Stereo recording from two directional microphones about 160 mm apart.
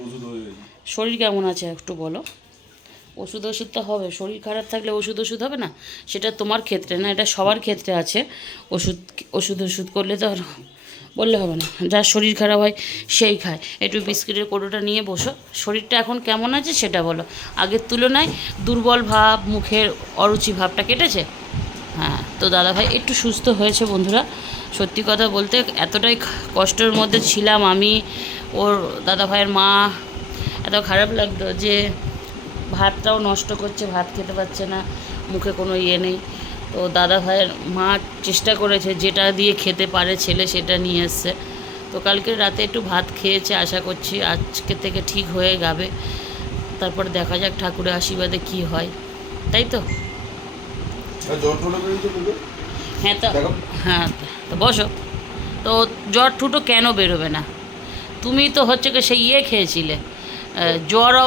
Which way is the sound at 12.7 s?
15° right (ahead or behind).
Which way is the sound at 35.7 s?
10° left (ahead or behind).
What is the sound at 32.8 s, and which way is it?
Speech, 55° left (ahead or behind).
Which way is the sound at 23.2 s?
40° right (ahead or behind).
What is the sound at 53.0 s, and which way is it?
Speech, 10° right (ahead or behind).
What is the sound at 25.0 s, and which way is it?
Speech, 5° right (ahead or behind).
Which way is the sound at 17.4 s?
10° right (ahead or behind).